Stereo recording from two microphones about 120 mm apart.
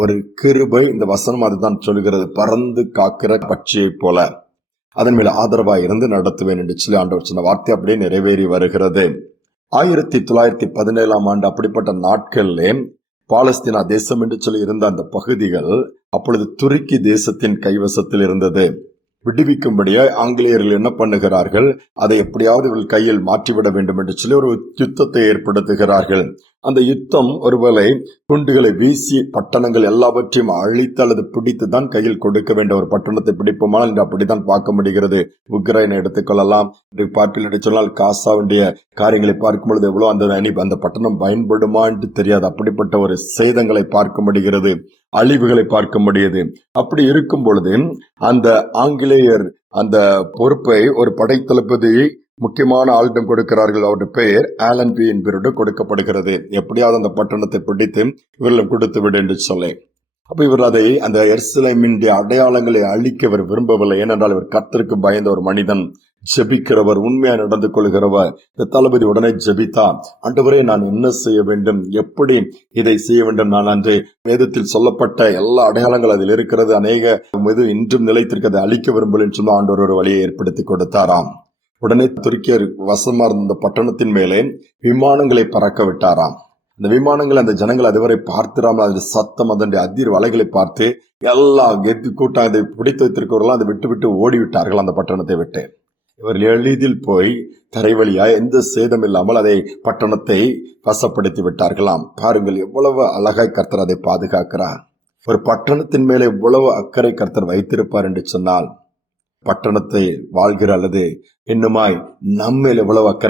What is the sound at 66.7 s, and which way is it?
Speech, 20° right (ahead or behind).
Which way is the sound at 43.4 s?
30° right (ahead or behind).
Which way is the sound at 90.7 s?
30° right (ahead or behind).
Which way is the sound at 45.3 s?
20° right (ahead or behind).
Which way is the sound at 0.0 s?
30° right (ahead or behind).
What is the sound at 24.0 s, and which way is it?
Speech, 25° right (ahead or behind).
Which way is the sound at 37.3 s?
40° right (ahead or behind).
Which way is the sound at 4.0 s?
20° right (ahead or behind).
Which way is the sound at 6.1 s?
40° right (ahead or behind).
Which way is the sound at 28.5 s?
25° right (ahead or behind).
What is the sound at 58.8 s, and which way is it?
Speech, 30° right (ahead or behind).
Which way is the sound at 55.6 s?
30° right (ahead or behind).